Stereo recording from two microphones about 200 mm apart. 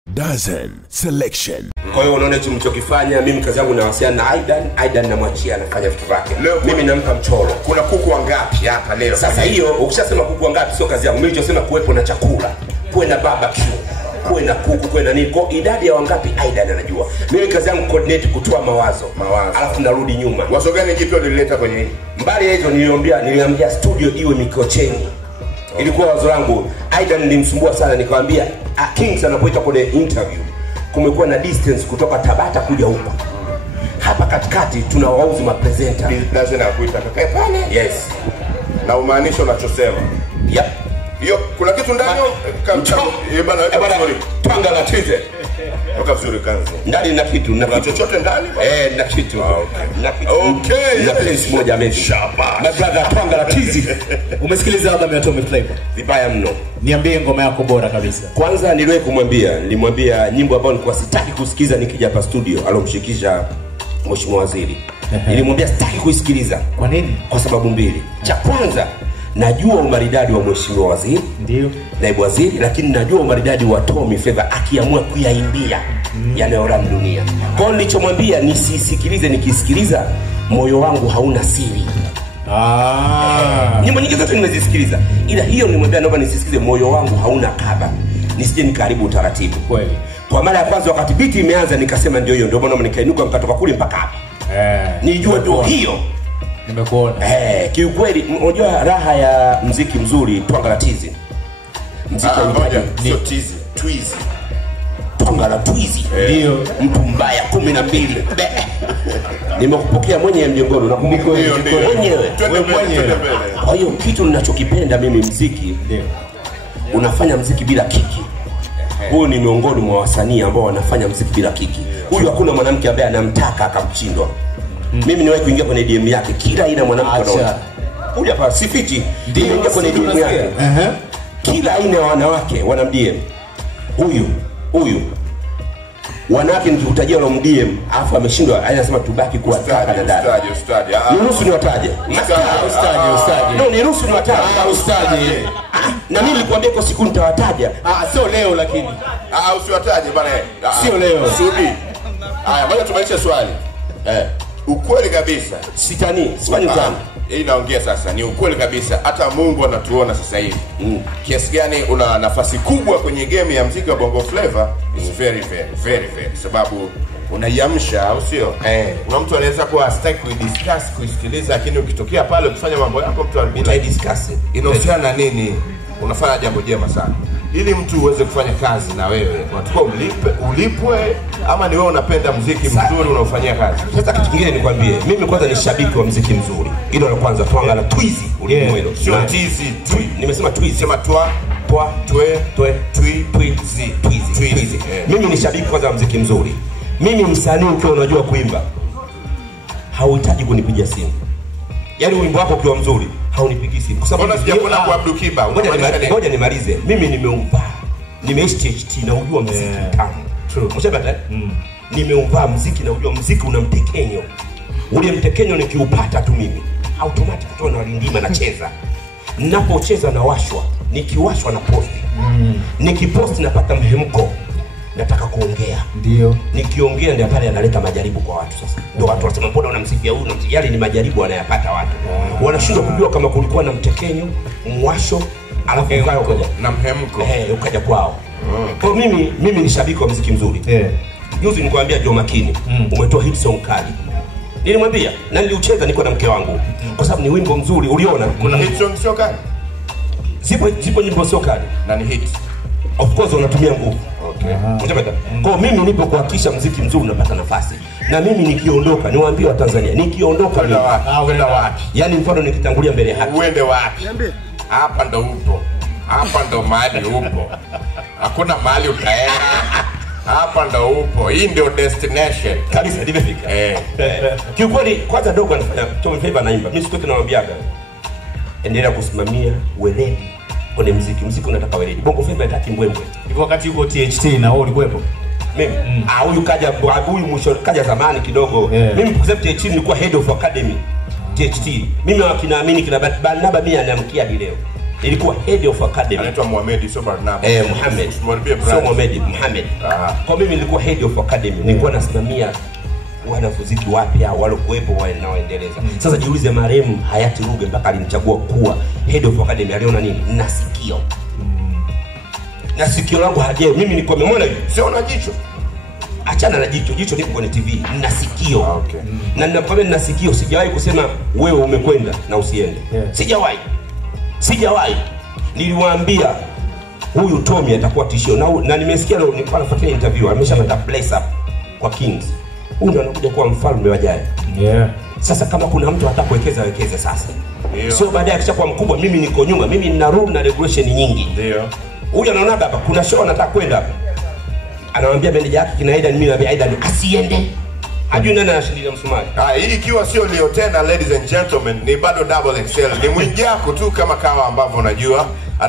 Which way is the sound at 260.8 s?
65° right (ahead or behind).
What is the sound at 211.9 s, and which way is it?
Music, 65° right (ahead or behind).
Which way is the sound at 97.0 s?
65° right (ahead or behind).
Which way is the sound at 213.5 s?
65° right (ahead or behind).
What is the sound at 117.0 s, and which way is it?
A man's voice, 65° right (ahead or behind).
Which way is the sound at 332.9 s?
65° right (ahead or behind).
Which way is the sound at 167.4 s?
65° right (ahead or behind).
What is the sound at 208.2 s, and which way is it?
A man's voice, 65° right (ahead or behind).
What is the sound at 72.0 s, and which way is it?
Speech, 65° right (ahead or behind).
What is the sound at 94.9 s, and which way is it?
A man's voice, 65° right (ahead or behind).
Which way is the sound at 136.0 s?
65° right (ahead or behind).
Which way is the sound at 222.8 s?
65° right (ahead or behind).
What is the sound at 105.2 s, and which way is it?
A man's voice, 70° right (ahead or behind).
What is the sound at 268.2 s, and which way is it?
A man's voice, 70° right (ahead or behind).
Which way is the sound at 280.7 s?
65° right (ahead or behind).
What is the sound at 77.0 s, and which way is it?
Speech, 65° right (ahead or behind).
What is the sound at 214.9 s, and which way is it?
Speech, 65° right (ahead or behind).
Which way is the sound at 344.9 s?
65° right (ahead or behind).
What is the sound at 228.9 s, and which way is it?
A man's voice, 70° right (ahead or behind).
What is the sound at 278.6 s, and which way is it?
A man's voice, 70° right (ahead or behind).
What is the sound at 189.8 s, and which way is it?
Speech, 65° right (ahead or behind).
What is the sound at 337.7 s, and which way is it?
A man's voice, 65° right (ahead or behind).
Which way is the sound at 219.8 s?
70° right (ahead or behind).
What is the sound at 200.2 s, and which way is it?
Music, 65° right (ahead or behind).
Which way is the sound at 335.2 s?
65° right (ahead or behind).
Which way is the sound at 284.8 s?
65° right (ahead or behind).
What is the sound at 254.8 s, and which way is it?
A man's voice, 65° right (ahead or behind).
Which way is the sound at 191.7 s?
65° right (ahead or behind).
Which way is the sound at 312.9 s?
65° right (ahead or behind).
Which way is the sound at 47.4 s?
65° right (ahead or behind).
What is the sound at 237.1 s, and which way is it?
A man's voice, 65° right (ahead or behind).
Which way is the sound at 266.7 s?
70° right (ahead or behind).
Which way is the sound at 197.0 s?
65° right (ahead or behind).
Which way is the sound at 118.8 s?
70° right (ahead or behind).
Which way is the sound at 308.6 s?
65° right (ahead or behind).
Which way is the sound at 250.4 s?
65° right (ahead or behind).